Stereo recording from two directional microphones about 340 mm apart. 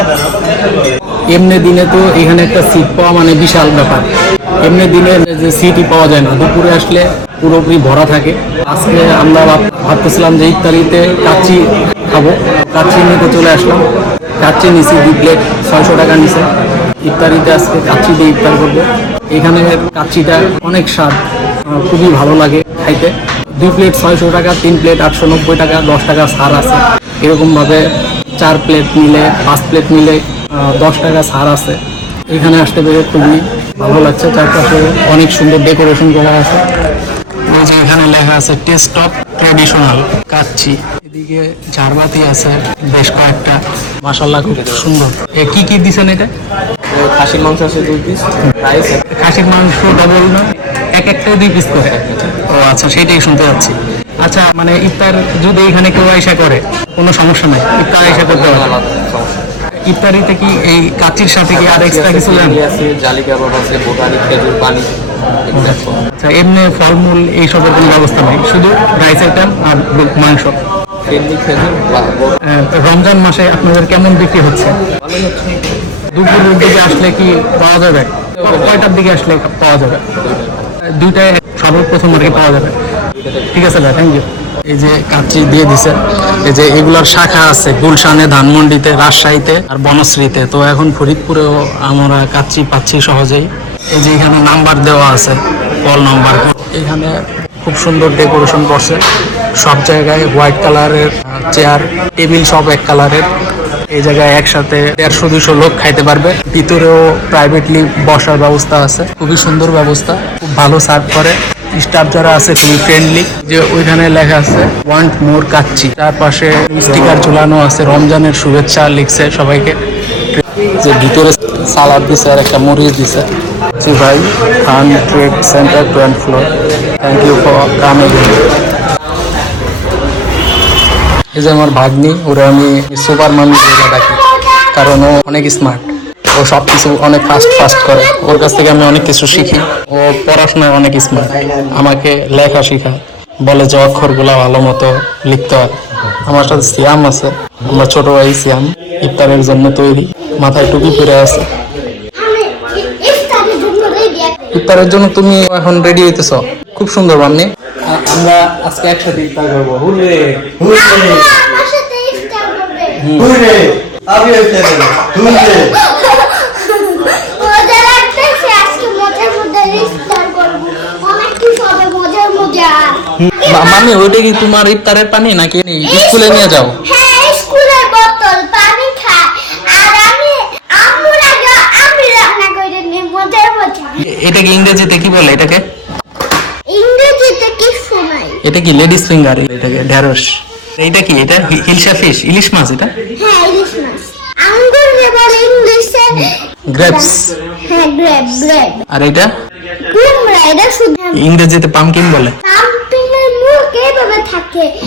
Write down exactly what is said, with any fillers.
এমনি দিনে তো এখানে একটা সিট পাওয়া মানে বিশাল ব্যাপার। এমনি দিনে যে সিটই পাওয়া যায় না, দুপুরে আসলে পুরোপুরি ভরা থাকে। আজকে আমরা ভাবতেছিলাম যে ইফতারিতে কাচ্চি খাবো, কাচ্চি নিতে চলে আসলাম। কাচ্চি নিছি দুই প্লেট, ছয়শো টাকা নিছে। ইফতারিতে আজকে কাচ্চি দিয়ে ইফতার করবো। এখানে কাচ্চিটা অনেক স্বাদ, খুবই ভালো লাগে খাইতে। দুই প্লেট ছয়শো টাকা, তিন প্লেট আটশো নব্বই টাকা, দশ টাকা ছাড় আছে। এরকমভাবে চার প্লেট নিলে, পাঁচ প্লেট নিলে দশ টাকা ছাড় আছে। এখানে আসতে পেরে খুবই ভালো লাগছে। চারপাশে অনেক সুন্দর ডেকোরেশন করা আছে। এখানে লেখা আছে টেস্ট অফ ট্র্যাডিশনাল কাচ্চি। এদিকে ঝাড়বাতি আছে বেশ কয়েকটা, মাশাআল্লাহ খুব সুন্দর। এ কি কি দিছেন এটা? খাসির মাংস আছে দুই পিস, রাইস। খাসির মাংস ডবল না, এক একটাই দুই পিস করে? ও আচ্ছা, সেটাই শুনতে যাচ্ছি। আচ্ছা, মানে ইফতার যদি এখানে কেউ আইসা করে কোনো সমস্যা নাই, ইফতার আইসা করতে পারে? ইফতারিতে কি এই কাচ্চির সাথে কি আর এক্সট্রা কিছু আছে? জালি কাবাব আছে, বোটানি, খেজুর পানি। আচ্ছা, এমনি ফলমূল এইসবের কোনো ব্যবস্থা নেই, শুধু রাইস আইটেম আর মাংস। রমজান মাসে আপনাদের কেমন বিক্রি হচ্ছে? দুপুরের দিকে আসলে কি পাওয়া যাবে? কয়টার দিকে আসলে পাওয়া যাবে? দুইটায় সর্বপ্রথম আর কি পাওয়া যাবে। ঠিক আছে ভাই, থ্যাংক ইউ। এই যে কাচ্চি দিয়ে দিছে। এই যে এগুলার শাখা আছে গুলশানে, ধানমন্ডিতে, রাজশাহীতে আর বনশ্রীতে। তো এখন ফরিদপুরেও আমরা কাচ্চি পাচ্ছি সহজেই। এই যে এখানে নাম্বার দেওয়া আছে, কল নাম্বার। এখানে খুব সুন্দর ডেকোরেশন করছে। সব জায়গায় হোয়াইট কালারের চেয়ার, টেবিল সব এক কালারের। এই জায়গায় একসাথে দেড়শো দুশো লোক খাইতে পারবে। ভিতরেও প্রাইভেটলি বসার ব্যবস্থা আছে। খুবই সুন্দর ব্যবস্থা, খুব ভালো সার্ভ করে। স্টাফ যারা আছে খুবই ফ্রেন্ডলি। যে ওইখানে লেখা আছে ওয়ান্ট মোর কাচ্চি, তার পাশে স্টিকার ঝুলানো আছে, রমজানের শুভেচ্ছা লিখছে সবাইকে। যে ভিতরে সালাদ দিছে আর একটা মরিচ দিছে। জি ভাই, খান trade centre ground floor, thank you for coming. এই যে আমার ভাগ্নি, ওরা আমি সুপার মামি বলে ডাকি, কারণ ও অনেক স্মার্ট। ও সব কিছু অনেক ফাস্ট ফাস্ট করে। ওর কাছ থেকে আমি অনেক কিছু শিখি। ও পড়াশোনায় অনেক স্মার্ট, আমাকে লেখা শেখায়, বলে যে অক্ষরগুলা ভালো মতো লিখতে হয়। আমার সাথে সিয়াম আছে, আমার ছোট ভাই সিয়াম ইফতারের জন্য তৈরি, মাথায় টুপি পরে আছে। ইফতারের জন্য তুমি এখন রেডি হইতেছ? খুব সুন্দর বান্নি। আমরা আজকে একসাথে ইফতার করবো। হুররে হুররে আমার সাথে ইফতার করবে। হুররে আমি ইফতার করব। হুররে মজা লাগতেছে, আজকে মজার মধ্যে ইফতার করব। অনেক কিছু হবে মজার মজা। মামি, ওইটা কি তোমার ইফতারের পানি নাকি স্কুলে নিয়ে যাও? হ্যাঁ, স্কুলের বোতল পানি খায়। আর আমি আম্মু লাগা আমি রান্না করে নিয়ে মজার মজা। এটা কি ইংরেজিতে কি বলে এটাকে? ইংরেজিতে কি শোনাই? এটা কি লেডিস ফিঙ্গার, এটাকে ঢেঁড়স। এইটা কি? এটা হিলসা ফিশ, ইলিশ মাছ। এটা হ্যাঁ ইলিশ মাছ। আঙ্গুরে বলে ইংলিশে গ্রেপস। হ্যাঁ গ্রেপ গ্রেপ। আর এটা কুমড়া, এটা শুধু ইংরেজিতে পামকিন বলে। পামকিনের মুখ এইভাবে থাকে।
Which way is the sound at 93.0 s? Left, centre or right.
Left.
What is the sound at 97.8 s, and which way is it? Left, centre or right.
Speech, centre.